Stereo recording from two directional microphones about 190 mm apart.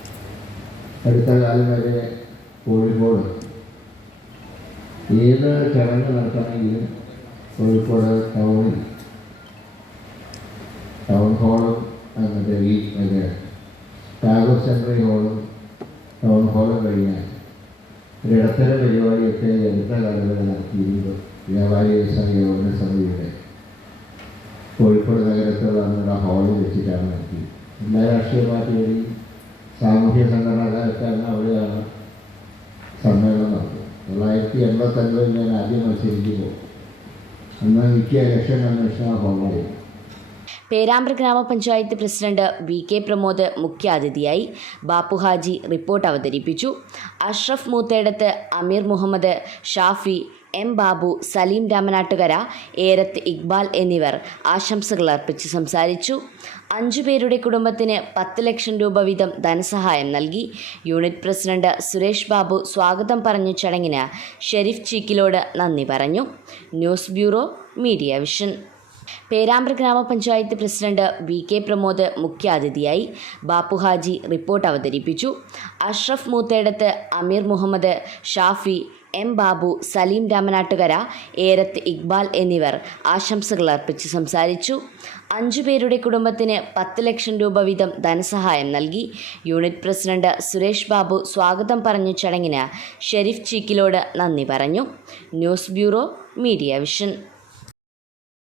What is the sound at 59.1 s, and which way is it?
A woman's voice, 35° right (ahead or behind).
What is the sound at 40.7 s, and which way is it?
Speech, 35° right (ahead or behind).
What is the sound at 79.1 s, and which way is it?
A woman's voice, 40° right (ahead or behind).